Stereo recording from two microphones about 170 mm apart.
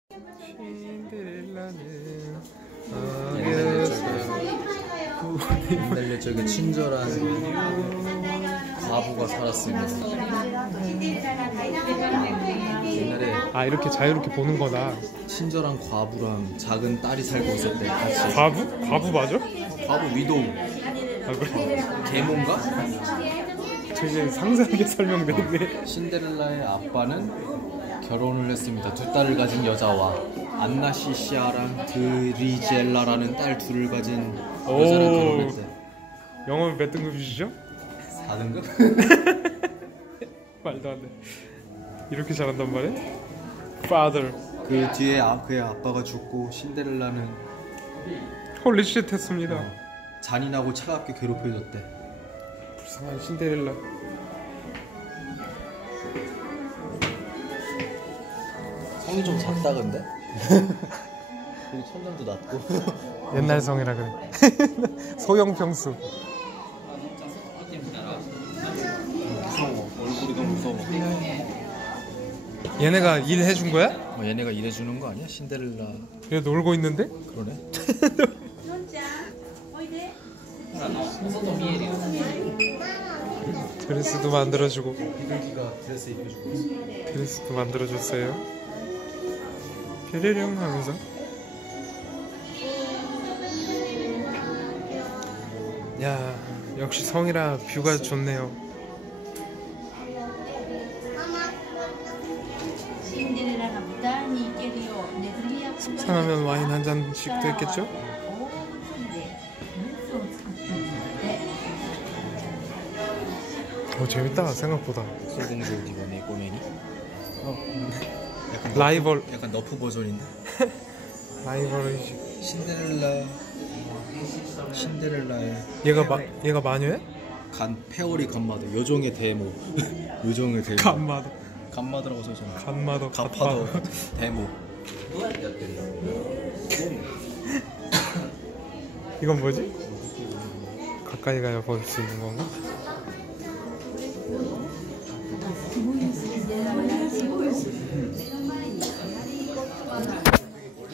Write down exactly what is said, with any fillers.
신데렐라는 옛날 쪽에 친절한 과부가 살았습니다. 옛날에 아 이렇게 자유롭게 보는 거다. 친절한 과부랑 작은 딸이 살고 있었대. 같이. 과부? 과부 맞아? 과부 위도우. 아 그래? 계모인가? 되게 상세하게 설명됐네. 신데렐라의 아빠는 결혼을 했습니다. 두 딸을 가진 여자와 안나시시아랑 드리젤라라는 딸 둘을 가진 여자랑 결혼했대. 영어는 몇 등급이시죠? 사 등급? 말도 안 돼. 이렇게 잘한단 말이야? Father. 그 뒤에 아, 그의 아빠가 죽고 신데렐라는 홀리쉣 했습니다. 어, 잔인하고 차갑게 괴롭혀졌대. 불쌍한 신데렐라. 성이 좀 작다 근데? 그리고 천장도 낮고. 옛날 성이라 그래. 소형 평수. 무서워. 얼굴이 너무 무서워. 얘네가 일 해준 거야? 어, 얘네가 일 해주는 거 아니야? 신데렐라. 얘 놀고 있는데? 그러네. 드레스도 만들어주고. 비둘기가 드레스 입혀주고 있어. 드레스도 만들어줬어요. 뾰레령 하면서. 야 역시 성이라 뷰가 좋네요. 속상하면 와인 한 잔씩도 했겠죠? 어 재밌다 생각보다. 소공주 이번에 꼬맹이. 어. 약간 라이벌. 너프, 약간 너프 버전인데. 라이벌이지. 신데렐라. 신데렐라의. 얘가 마 얘가 마녀야? 간 페어리 간마더. 요정의 데모. 요정의 데모. 간마더. 간마더라고 써있잖아. 간마더. 간파더. 데모. 이건 뭐지? 가까이 가야 볼 수 있는 건가?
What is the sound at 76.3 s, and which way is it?
Speech, 5° right (ahead or behind).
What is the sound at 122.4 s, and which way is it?
Speech, 70° left (ahead or behind).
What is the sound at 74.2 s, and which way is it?
Speech, 60° left (ahead or behind).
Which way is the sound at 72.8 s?
Centre (ahead or behind).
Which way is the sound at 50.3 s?
85° right.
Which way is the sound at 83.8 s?
5° right (ahead or behind).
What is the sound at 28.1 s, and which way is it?
A man's voice, 60° right (ahead or behind).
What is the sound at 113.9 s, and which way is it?
Speech, 10° left (ahead or behind).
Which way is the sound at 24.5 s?
15° right (ahead or behind).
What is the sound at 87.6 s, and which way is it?
Speech, centre (ahead or behind).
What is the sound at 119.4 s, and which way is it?
Speech, 85° left.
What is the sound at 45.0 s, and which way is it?
Speech, 60° right (ahead or behind).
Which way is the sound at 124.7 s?
90° left.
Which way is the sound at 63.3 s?
5° left (ahead or behind).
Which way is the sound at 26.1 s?
65° right (ahead or behind).